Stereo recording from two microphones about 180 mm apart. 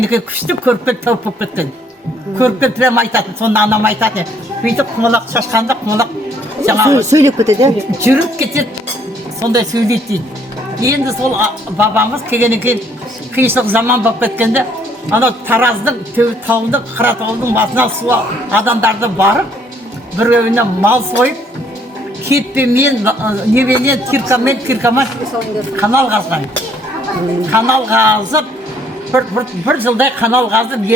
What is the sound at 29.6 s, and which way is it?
A man's voice, 10° right (ahead or behind).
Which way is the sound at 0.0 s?
10° right (ahead or behind).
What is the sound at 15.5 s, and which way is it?
A man's voice, 10° right (ahead or behind).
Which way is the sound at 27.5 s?
15° right (ahead or behind).